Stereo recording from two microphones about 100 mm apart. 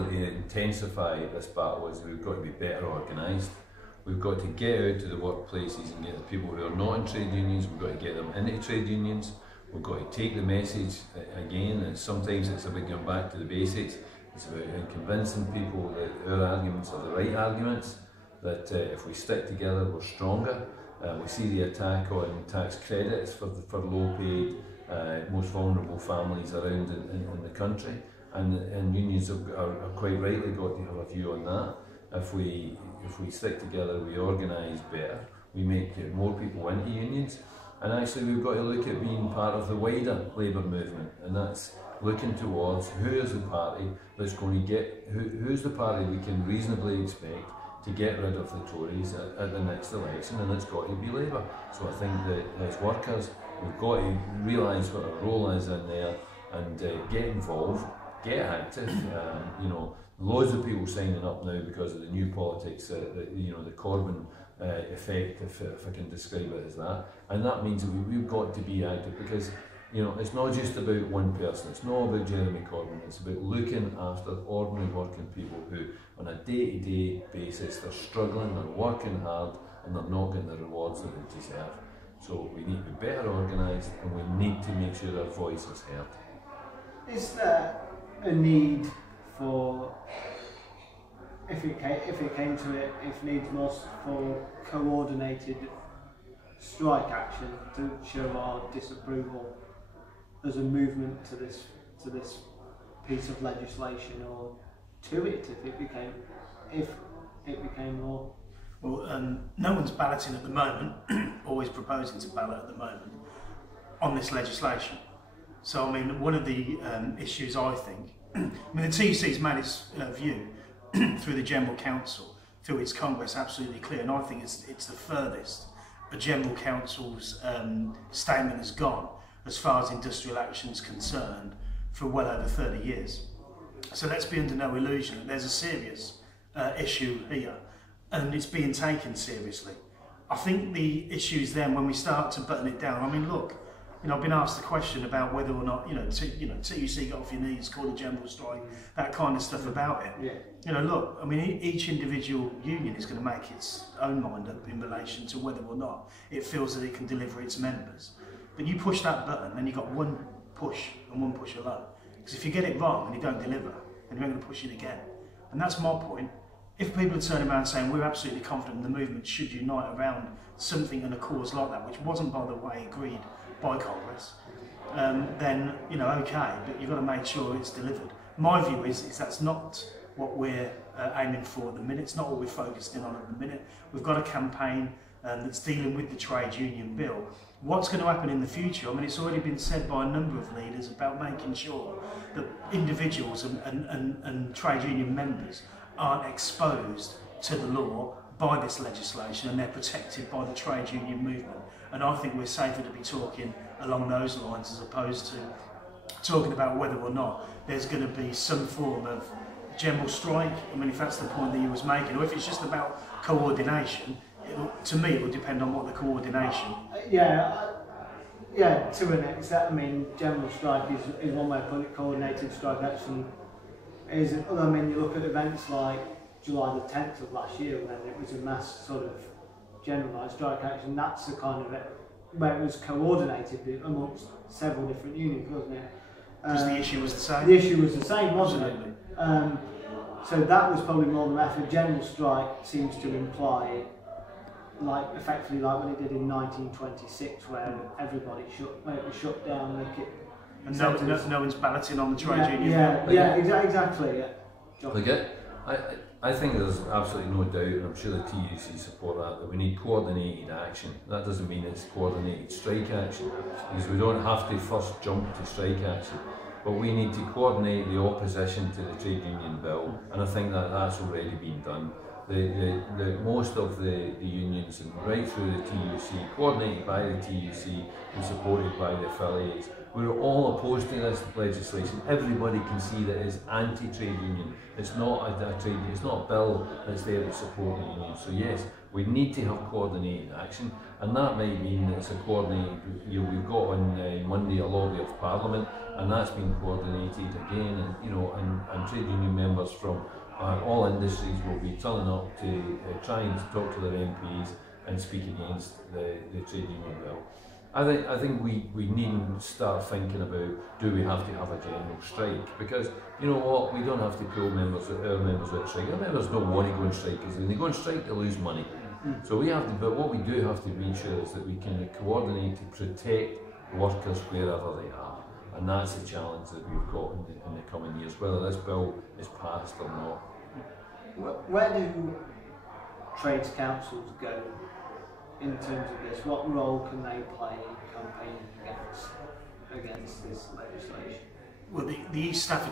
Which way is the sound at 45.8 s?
30° right (ahead or behind).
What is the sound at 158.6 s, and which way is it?
A man's voice, centre (ahead or behind).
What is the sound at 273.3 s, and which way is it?
Speech, 25° right (ahead or behind).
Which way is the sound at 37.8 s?
25° right (ahead or behind).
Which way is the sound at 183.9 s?
5° right (ahead or behind).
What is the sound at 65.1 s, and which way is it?
Speech, 25° right (ahead or behind).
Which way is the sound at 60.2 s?
25° right (ahead or behind).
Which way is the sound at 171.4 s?
5° right (ahead or behind).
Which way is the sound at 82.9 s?
20° right (ahead or behind).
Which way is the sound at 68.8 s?
30° right (ahead or behind).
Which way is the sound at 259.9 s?
20° right (ahead or behind).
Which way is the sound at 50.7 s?
25° right (ahead or behind).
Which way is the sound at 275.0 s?
25° right (ahead or behind).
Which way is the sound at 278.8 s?
25° right (ahead or behind).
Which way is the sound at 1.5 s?
30° right (ahead or behind).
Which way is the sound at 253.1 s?
30° left (ahead or behind).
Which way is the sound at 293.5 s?
20° right (ahead or behind).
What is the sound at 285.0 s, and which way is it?
A man's voice, 25° right (ahead or behind).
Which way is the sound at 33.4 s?
30° right (ahead or behind).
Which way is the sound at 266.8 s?
25° right (ahead or behind).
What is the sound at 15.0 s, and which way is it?
Speech, 25° right (ahead or behind).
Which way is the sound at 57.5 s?
20° right (ahead or behind).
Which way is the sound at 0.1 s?
30° right (ahead or behind).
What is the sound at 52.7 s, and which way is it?
Speech, 30° right (ahead or behind).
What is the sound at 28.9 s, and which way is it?
A man's voice, 30° right (ahead or behind).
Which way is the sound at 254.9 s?
30° right (ahead or behind).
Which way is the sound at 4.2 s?
15° right (ahead or behind).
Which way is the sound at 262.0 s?
25° right (ahead or behind).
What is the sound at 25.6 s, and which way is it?
A man's voice, 25° right (ahead or behind).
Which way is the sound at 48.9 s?
25° right (ahead or behind).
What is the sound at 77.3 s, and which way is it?
A man's voice, 25° right (ahead or behind).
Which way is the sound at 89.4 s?
25° left (ahead or behind).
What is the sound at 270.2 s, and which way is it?
Speech, 25° right (ahead or behind).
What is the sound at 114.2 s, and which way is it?
Speech, centre (ahead or behind).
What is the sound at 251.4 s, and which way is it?
A man's voice, 5° right (ahead or behind).